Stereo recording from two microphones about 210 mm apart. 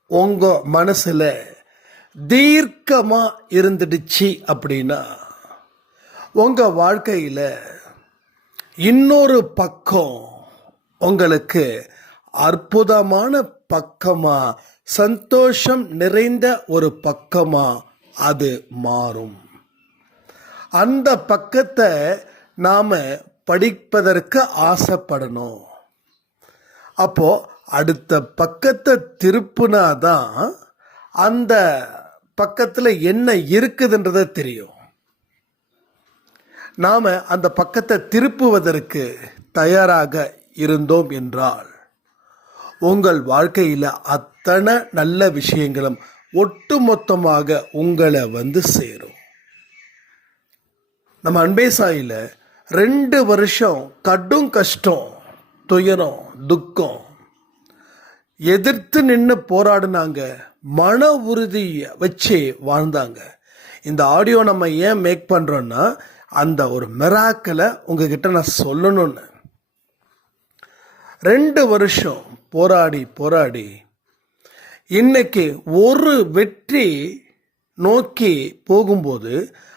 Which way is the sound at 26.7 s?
55° right (ahead or behind).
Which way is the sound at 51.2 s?
55° right (ahead or behind).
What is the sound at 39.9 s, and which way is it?
Speech, 55° right (ahead or behind).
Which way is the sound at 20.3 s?
55° right (ahead or behind).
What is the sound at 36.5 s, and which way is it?
Speech, 55° right (ahead or behind).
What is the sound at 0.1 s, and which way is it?
A man's voice, 55° right (ahead or behind).